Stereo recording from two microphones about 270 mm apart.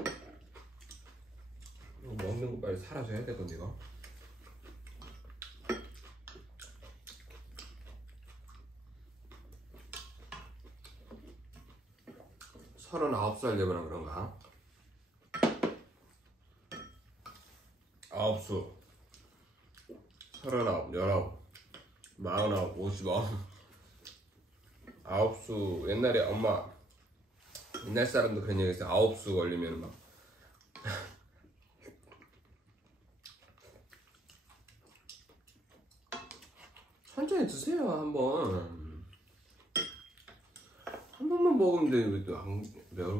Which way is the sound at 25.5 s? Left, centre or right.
Centre.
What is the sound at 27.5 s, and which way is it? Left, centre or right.
Cutlery, centre.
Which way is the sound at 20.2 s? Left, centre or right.
Centre.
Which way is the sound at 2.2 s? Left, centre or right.
Centre.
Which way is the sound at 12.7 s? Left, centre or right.
Centre.